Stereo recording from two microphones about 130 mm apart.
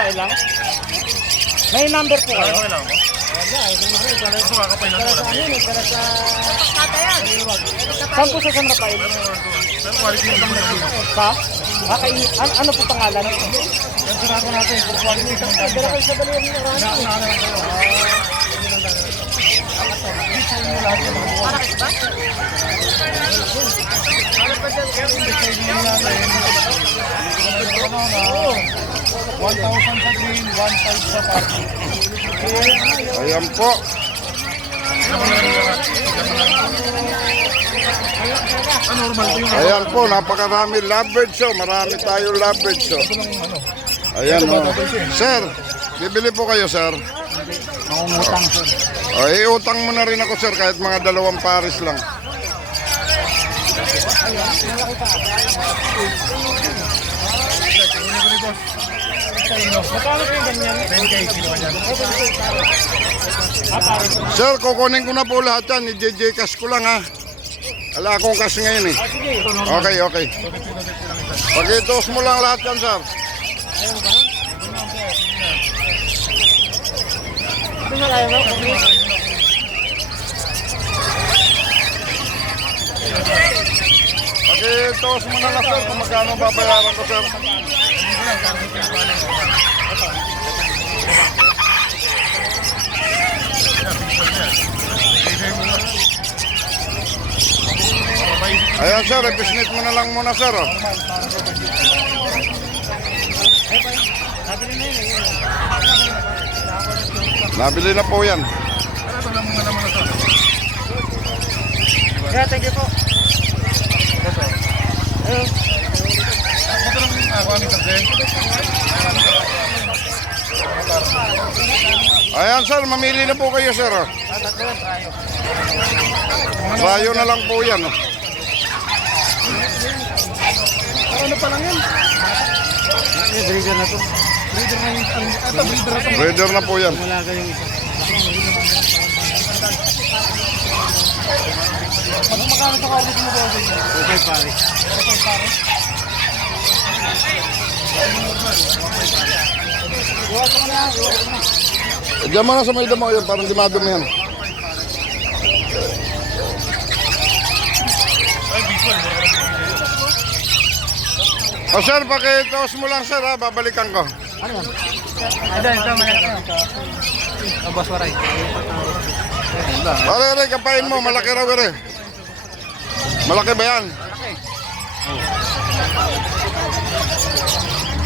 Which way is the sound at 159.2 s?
5° right (ahead or behind).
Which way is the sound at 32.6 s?
5° right (ahead or behind).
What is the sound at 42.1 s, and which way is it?
Speech, centre (ahead or behind).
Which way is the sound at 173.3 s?
Centre (ahead or behind).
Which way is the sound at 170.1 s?
40° left (ahead or behind).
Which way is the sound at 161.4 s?
5° left (ahead or behind).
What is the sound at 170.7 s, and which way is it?
A man's voice, 25° left (ahead or behind).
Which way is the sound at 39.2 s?
5° left (ahead or behind).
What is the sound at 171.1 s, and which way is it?
Speech, 15° left (ahead or behind).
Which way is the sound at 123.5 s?
15° right (ahead or behind).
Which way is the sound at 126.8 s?
5° right (ahead or behind).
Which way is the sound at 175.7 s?
15° right (ahead or behind).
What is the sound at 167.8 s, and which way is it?
Speech, 5° right (ahead or behind).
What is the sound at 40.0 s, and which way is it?
A man's voice, 20° left (ahead or behind).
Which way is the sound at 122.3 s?
Centre (ahead or behind).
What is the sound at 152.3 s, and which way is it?
Speech, 40° left (ahead or behind).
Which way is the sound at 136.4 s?
5° right (ahead or behind).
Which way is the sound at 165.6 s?
15° right (ahead or behind).